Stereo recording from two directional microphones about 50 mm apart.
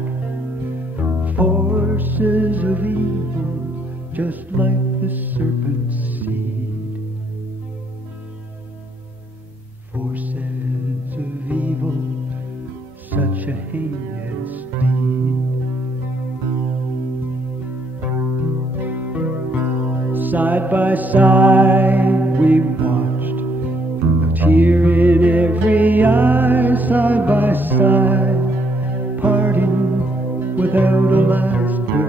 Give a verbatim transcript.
Forces of evil, just like the serpent's seed. Forces of evil, such a heinous deed. Side by side we watched, a tear in every eye. Side by side, parting without a last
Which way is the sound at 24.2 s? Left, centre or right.
Right.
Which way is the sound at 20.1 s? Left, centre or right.
Right.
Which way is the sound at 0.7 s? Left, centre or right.
Right.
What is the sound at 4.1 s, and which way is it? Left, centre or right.
Music, right.